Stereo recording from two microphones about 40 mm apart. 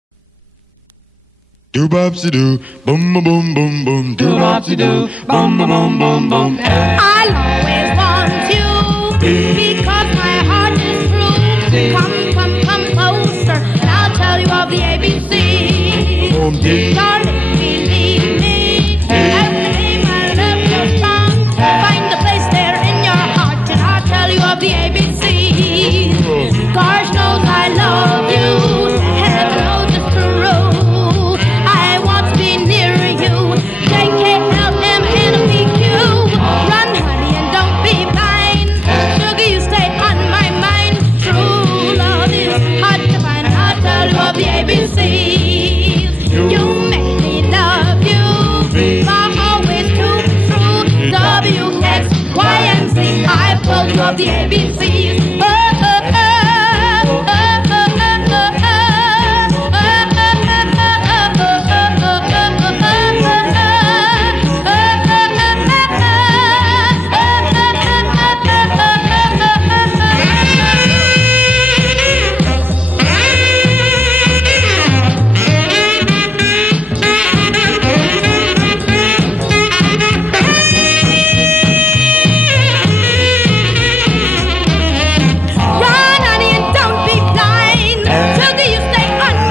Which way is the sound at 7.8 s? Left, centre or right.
Right.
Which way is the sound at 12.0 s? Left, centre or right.
Right.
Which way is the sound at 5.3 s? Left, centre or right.
Right.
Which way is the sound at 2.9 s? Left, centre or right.
Right.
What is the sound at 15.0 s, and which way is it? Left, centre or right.
Music, right.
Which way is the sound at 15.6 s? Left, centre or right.
Right.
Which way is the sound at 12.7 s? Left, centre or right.
Right.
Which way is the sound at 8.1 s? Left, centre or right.
Right.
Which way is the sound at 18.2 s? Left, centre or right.
Right.